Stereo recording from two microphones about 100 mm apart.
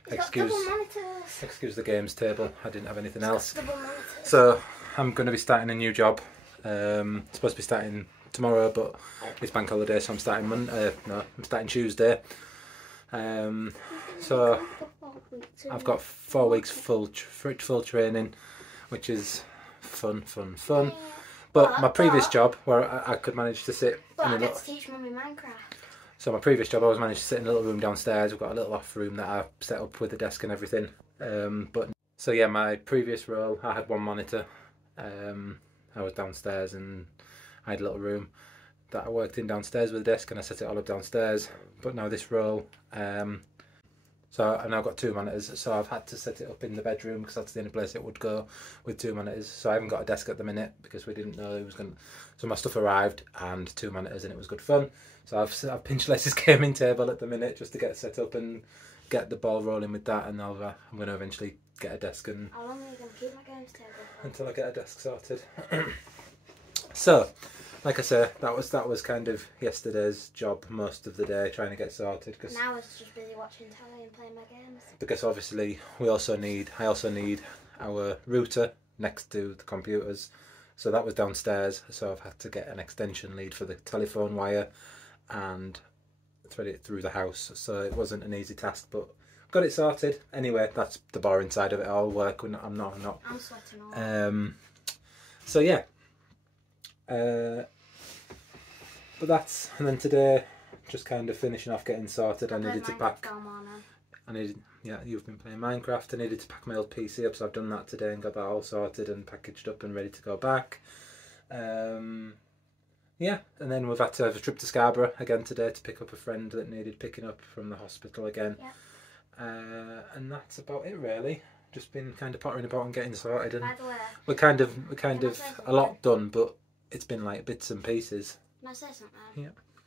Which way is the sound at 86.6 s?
10° left (ahead or behind).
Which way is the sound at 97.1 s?
15° left (ahead or behind).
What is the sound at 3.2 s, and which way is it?
Speech, 10° left (ahead or behind).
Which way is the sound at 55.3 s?
10° right (ahead or behind).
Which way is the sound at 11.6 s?
5° left (ahead or behind).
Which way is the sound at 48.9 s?
5° right (ahead or behind).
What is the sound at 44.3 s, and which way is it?
Speech, 10° left (ahead or behind).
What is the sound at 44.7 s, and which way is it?
Speech, 5° right (ahead or behind).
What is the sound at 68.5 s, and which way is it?
Speech, 25° left (ahead or behind).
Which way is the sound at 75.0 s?
20° left (ahead or behind).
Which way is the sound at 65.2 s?
25° left (ahead or behind).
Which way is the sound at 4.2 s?
25° left (ahead or behind).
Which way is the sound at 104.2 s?
Centre (ahead or behind).